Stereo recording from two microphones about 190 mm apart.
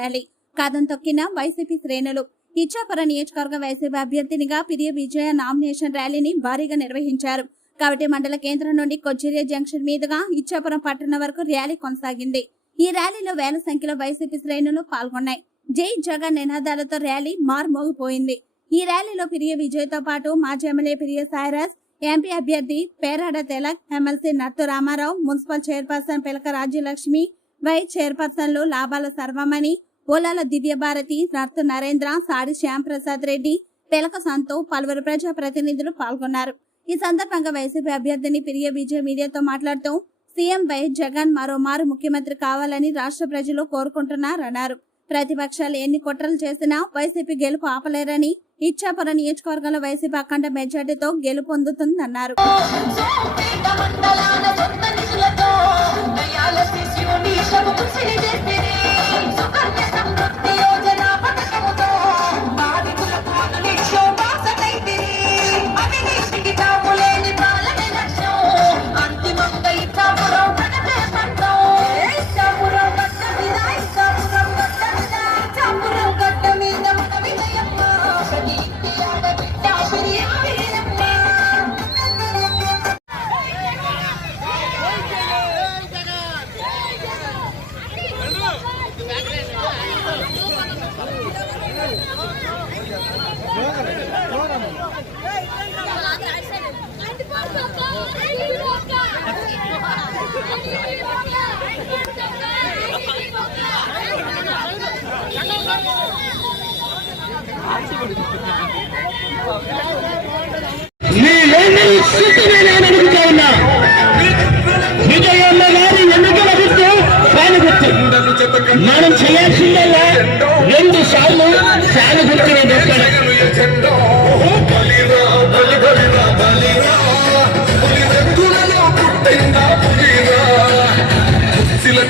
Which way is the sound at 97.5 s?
25° right (ahead or behind).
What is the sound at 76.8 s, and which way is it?
Music, 20° right (ahead or behind).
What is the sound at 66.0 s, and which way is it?
Music, 5° left (ahead or behind).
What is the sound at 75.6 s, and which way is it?
Music, centre (ahead or behind).